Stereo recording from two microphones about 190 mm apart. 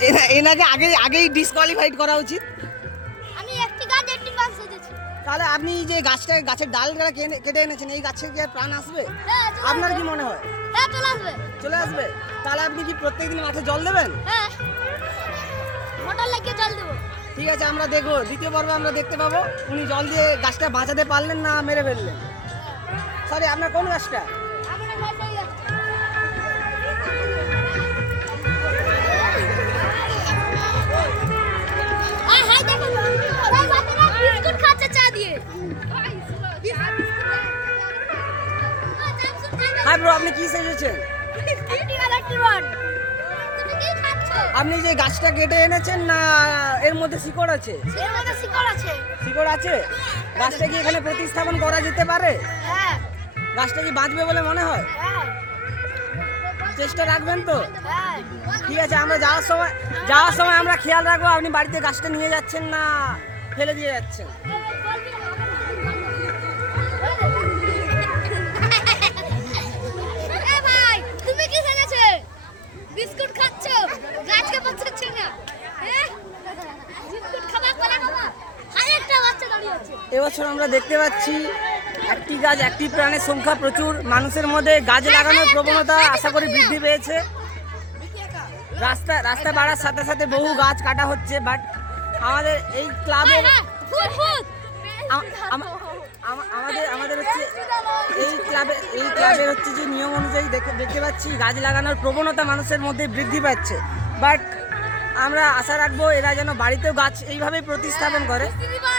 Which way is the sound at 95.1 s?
10° left (ahead or behind).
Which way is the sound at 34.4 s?
60° right (ahead or behind).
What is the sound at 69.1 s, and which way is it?
Music, 30° right (ahead or behind).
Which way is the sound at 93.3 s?
30° right (ahead or behind).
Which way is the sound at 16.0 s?
Centre (ahead or behind).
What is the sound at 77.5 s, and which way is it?
Children playing, 40° right (ahead or behind).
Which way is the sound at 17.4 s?
25° left (ahead or behind).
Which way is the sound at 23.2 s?
15° left (ahead or behind).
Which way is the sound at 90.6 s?
15° left (ahead or behind).